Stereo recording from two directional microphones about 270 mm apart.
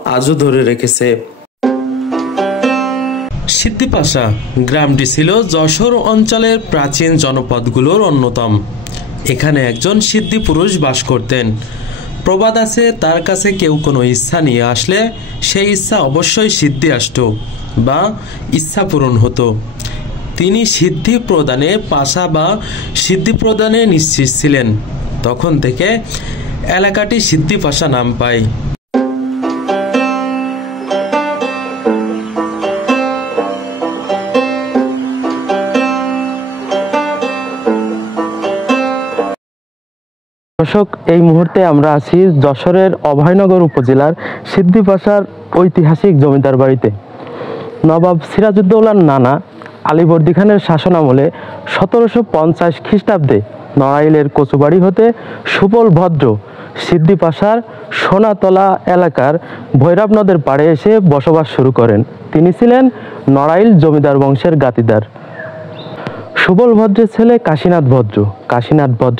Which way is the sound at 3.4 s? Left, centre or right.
Left.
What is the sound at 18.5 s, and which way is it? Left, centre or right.
Speech, left.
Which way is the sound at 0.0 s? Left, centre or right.
Left.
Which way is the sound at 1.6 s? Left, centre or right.
Centre.